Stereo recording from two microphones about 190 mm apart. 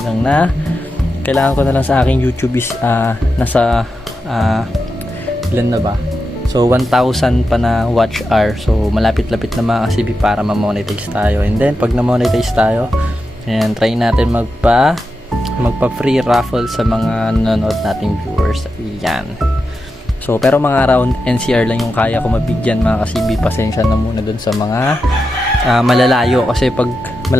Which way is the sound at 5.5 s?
15° right (ahead or behind).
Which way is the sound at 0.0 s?
5° left (ahead or behind).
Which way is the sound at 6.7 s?
Centre (ahead or behind).